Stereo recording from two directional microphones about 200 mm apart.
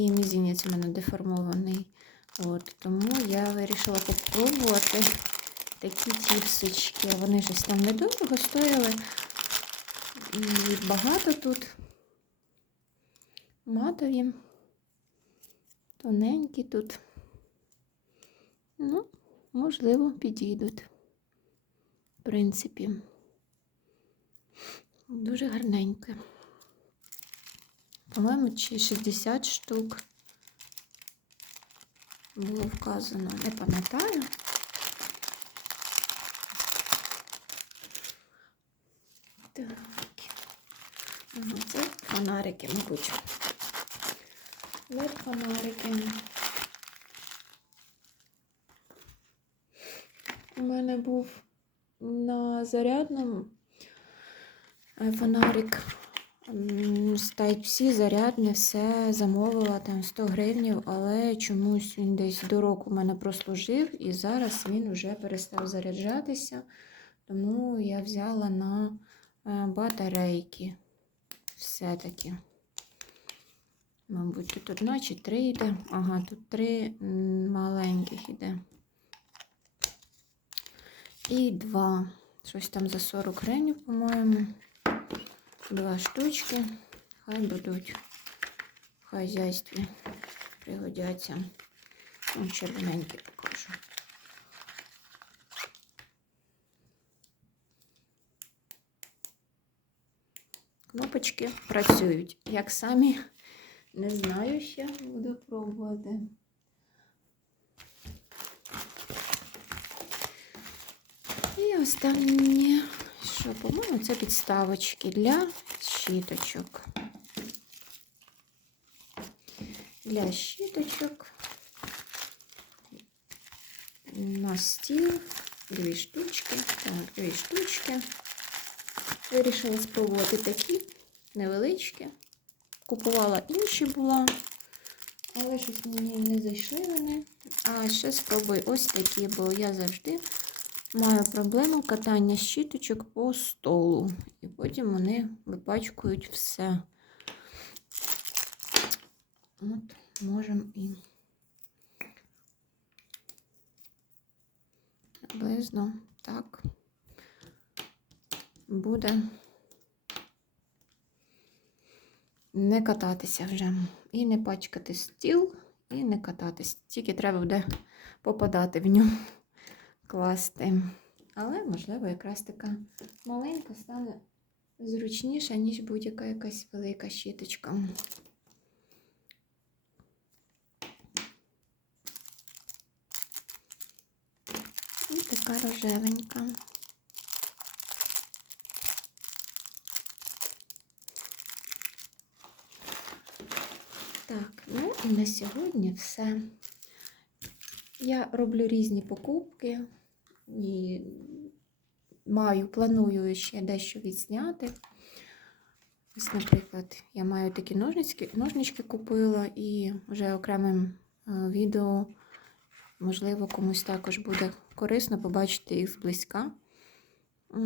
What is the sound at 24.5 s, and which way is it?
Speech, 55° left (ahead or behind).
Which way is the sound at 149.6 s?
50° left (ahead or behind).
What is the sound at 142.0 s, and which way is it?
Speech, 60° left (ahead or behind).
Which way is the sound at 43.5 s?
15° right (ahead or behind).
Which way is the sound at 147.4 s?
60° left (ahead or behind).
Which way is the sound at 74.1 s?
60° left (ahead or behind).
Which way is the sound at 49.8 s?
45° left (ahead or behind).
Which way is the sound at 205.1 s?
55° left (ahead or behind).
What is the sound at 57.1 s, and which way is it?
Speech, 55° left (ahead or behind).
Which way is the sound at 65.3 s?
50° left (ahead or behind).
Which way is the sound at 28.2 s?
60° left (ahead or behind).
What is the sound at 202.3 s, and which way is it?
A woman's voice, 60° left (ahead or behind).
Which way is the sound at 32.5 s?
60° left (ahead or behind).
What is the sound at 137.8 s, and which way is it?
Speech, 60° left (ahead or behind).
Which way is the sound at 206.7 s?
60° left (ahead or behind).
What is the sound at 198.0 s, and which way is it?
A woman's voice, 60° left (ahead or behind).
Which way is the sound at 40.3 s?
20° right (ahead or behind).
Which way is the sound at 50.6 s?
35° left (ahead or behind).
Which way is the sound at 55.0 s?
50° left (ahead or behind).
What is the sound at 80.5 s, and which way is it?
Speech, 60° left (ahead or behind).